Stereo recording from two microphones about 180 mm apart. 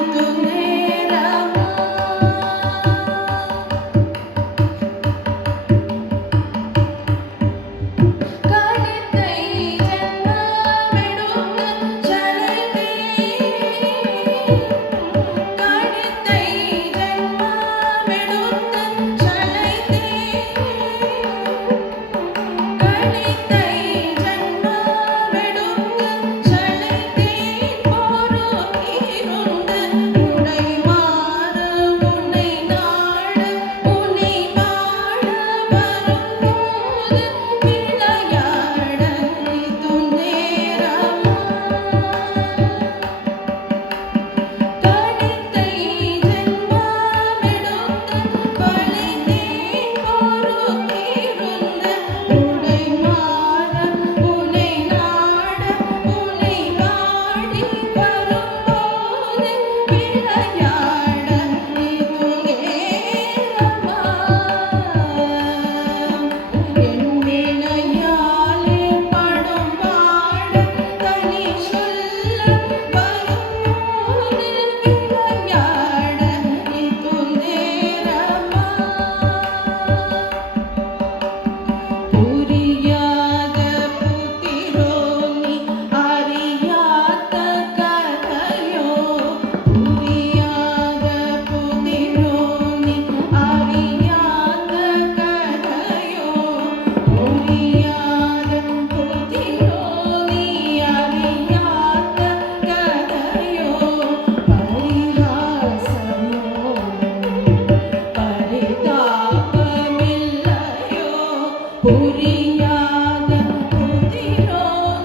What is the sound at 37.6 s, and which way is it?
Music, 55° right (ahead or behind).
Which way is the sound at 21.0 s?
55° right (ahead or behind).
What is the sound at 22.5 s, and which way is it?
Music, 55° right (ahead or behind).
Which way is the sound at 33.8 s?
55° right (ahead or behind).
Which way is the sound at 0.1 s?
60° right (ahead or behind).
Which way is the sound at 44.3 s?
55° right (ahead or behind).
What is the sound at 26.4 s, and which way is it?
Music, 55° right (ahead or behind).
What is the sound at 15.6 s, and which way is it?
Music, 55° right (ahead or behind).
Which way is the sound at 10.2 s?
55° right (ahead or behind).